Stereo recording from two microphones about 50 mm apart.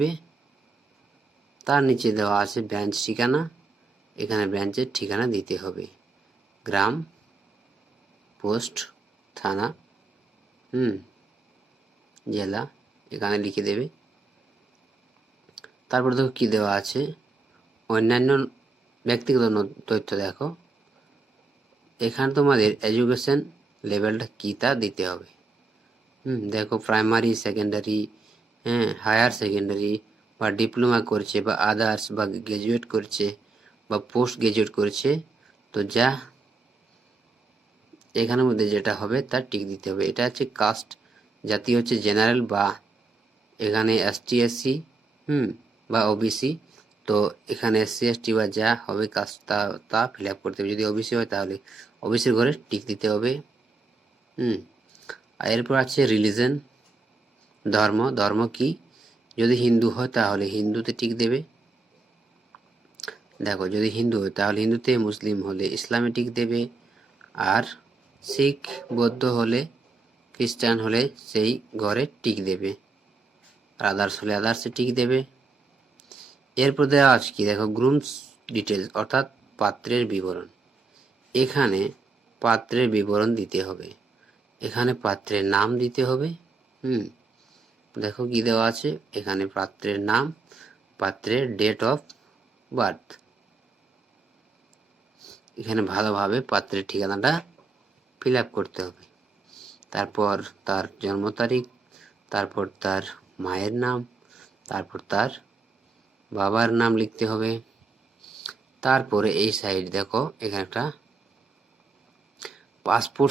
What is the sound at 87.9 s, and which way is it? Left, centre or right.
Speech, centre.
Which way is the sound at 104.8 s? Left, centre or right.
Centre.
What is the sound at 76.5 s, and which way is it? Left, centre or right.
Speech, centre.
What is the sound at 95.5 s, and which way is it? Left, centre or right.
Speech, centre.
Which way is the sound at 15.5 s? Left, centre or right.
Centre.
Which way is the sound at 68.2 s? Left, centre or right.
Centre.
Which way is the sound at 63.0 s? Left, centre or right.
Centre.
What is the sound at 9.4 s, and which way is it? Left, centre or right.
Speech, centre.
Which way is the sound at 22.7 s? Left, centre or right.
Centre.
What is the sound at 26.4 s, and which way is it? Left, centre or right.
Speech, centre.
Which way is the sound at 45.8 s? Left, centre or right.
Centre.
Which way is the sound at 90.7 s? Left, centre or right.
Centre.